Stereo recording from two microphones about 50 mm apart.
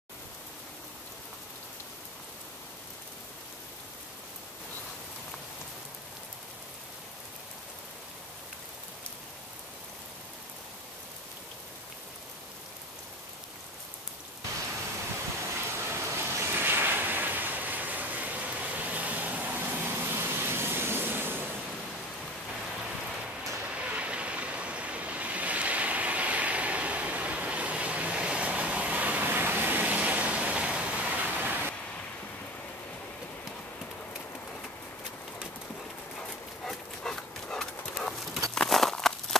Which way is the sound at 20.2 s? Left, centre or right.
Right.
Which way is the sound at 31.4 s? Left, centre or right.
Right.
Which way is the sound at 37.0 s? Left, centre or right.
Centre.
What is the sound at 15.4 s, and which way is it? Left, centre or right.
Waves, right.